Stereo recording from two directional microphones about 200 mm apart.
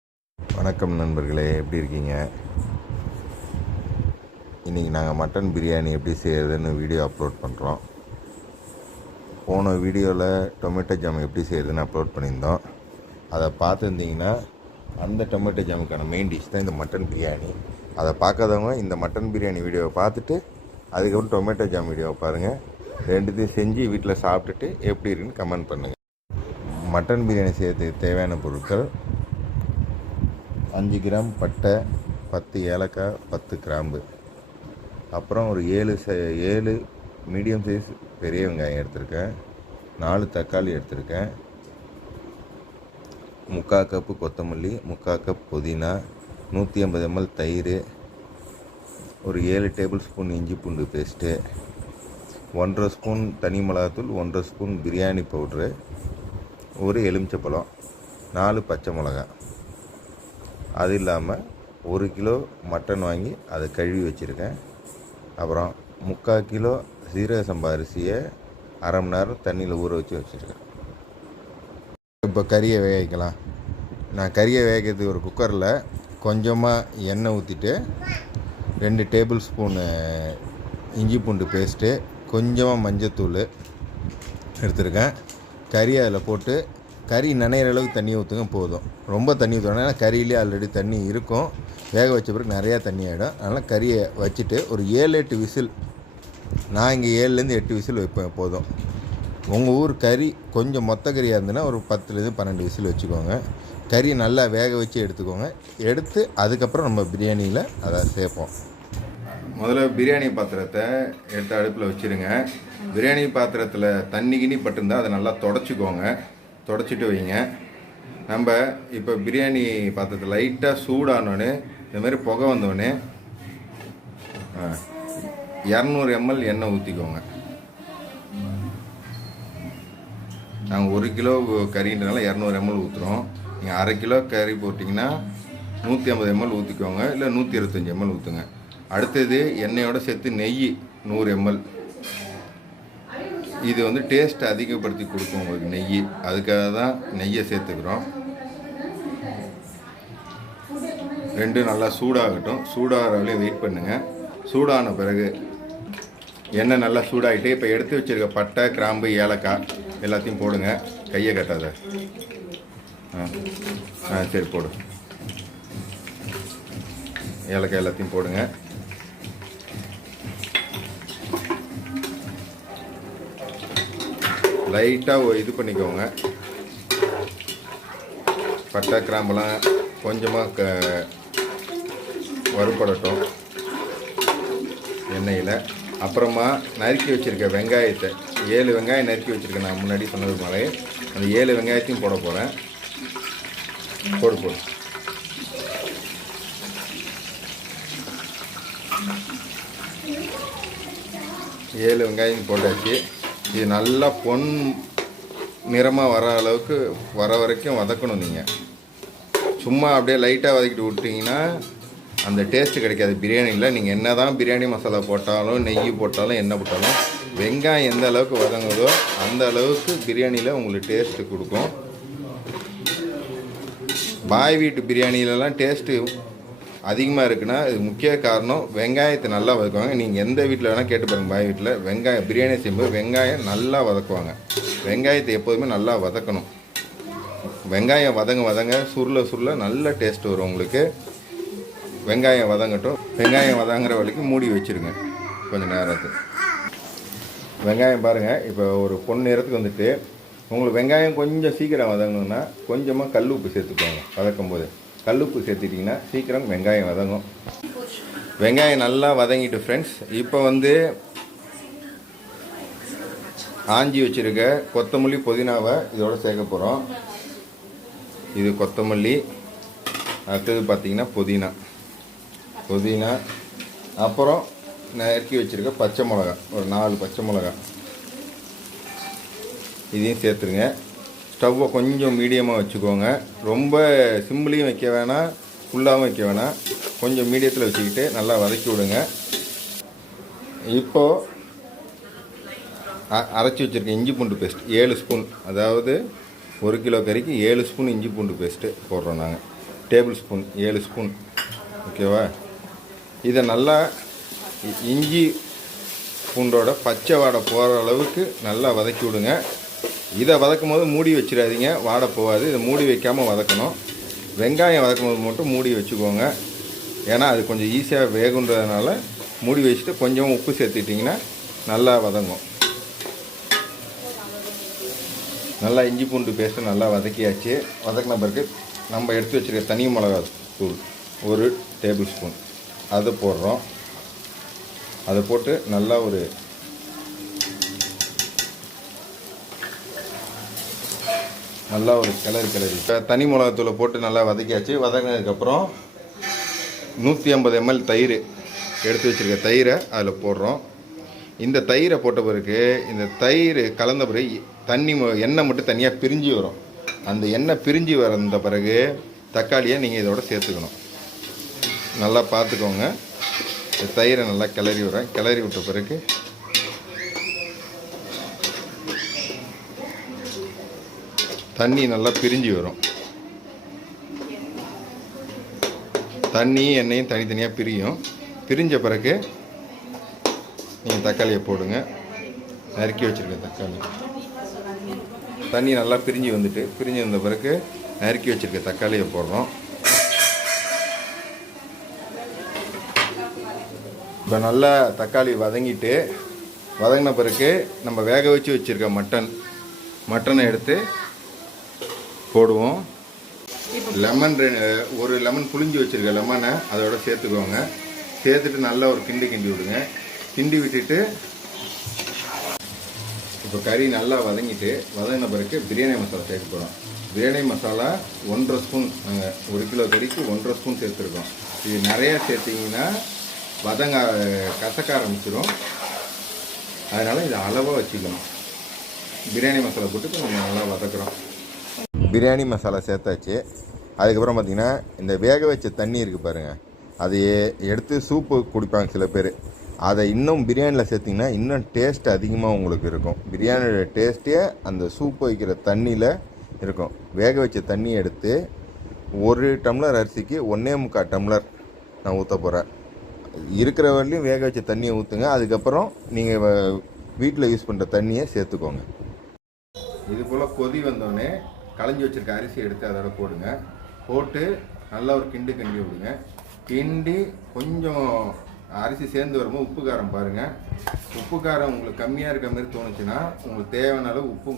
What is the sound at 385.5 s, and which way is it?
A man's voice, 10° left (ahead or behind).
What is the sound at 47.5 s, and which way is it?
Speech, 15° left (ahead or behind).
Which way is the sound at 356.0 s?
20° left (ahead or behind).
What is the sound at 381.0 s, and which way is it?
A man's voice, 5° left (ahead or behind).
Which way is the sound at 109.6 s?
Centre (ahead or behind).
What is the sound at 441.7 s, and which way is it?
Speech, 15° left (ahead or behind).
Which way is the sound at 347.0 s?
Centre (ahead or behind).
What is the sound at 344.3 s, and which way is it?
A man's voice, 20° left (ahead or behind).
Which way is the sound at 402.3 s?
Centre (ahead or behind).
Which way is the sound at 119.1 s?
Centre (ahead or behind).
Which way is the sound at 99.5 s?
20° left (ahead or behind).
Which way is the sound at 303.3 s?
Centre (ahead or behind).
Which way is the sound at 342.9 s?
Centre (ahead or behind).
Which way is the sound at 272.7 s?
15° left (ahead or behind).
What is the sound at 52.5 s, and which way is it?
Speech, 15° left (ahead or behind).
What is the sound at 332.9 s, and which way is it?
Speech, centre (ahead or behind).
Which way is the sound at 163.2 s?
5° right (ahead or behind).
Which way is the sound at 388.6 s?
Centre (ahead or behind).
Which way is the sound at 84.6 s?
20° left (ahead or behind).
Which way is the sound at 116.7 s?
Centre (ahead or behind).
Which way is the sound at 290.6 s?
15° left (ahead or behind).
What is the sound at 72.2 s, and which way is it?
Speech, 25° left (ahead or behind).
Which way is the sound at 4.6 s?
20° left (ahead or behind).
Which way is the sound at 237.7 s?
Centre (ahead or behind).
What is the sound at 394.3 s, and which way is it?
A man's voice, centre (ahead or behind).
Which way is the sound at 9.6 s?
15° left (ahead or behind).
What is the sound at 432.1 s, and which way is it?
Speech, 20° left (ahead or behind).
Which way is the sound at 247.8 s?
10° left (ahead or behind).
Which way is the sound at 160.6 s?
5° right (ahead or behind).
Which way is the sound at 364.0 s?
5° left (ahead or behind).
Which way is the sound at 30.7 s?
35° left (ahead or behind).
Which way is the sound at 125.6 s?
5° right (ahead or behind).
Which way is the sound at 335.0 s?
5° left (ahead or behind).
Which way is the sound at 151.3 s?
Centre (ahead or behind).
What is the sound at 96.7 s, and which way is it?
Speech, 20° left (ahead or behind).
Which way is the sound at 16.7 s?
15° left (ahead or behind).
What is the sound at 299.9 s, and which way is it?
Speech, centre (ahead or behind).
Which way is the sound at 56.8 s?
15° left (ahead or behind).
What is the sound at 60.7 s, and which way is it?
Speech, 10° left (ahead or behind).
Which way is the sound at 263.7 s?
5° left (ahead or behind).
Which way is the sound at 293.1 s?
5° left (ahead or behind).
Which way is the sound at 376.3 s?
5° left (ahead or behind).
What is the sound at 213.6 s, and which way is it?
Speech, centre (ahead or behind).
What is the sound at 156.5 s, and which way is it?
Speech, 5° right (ahead or behind).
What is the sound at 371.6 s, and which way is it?
Speech, centre (ahead or behind).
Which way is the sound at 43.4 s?
10° left (ahead or behind).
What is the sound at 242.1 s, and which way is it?
A man's voice, centre (ahead or behind).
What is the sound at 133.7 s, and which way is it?
A man's voice, 5° right (ahead or behind).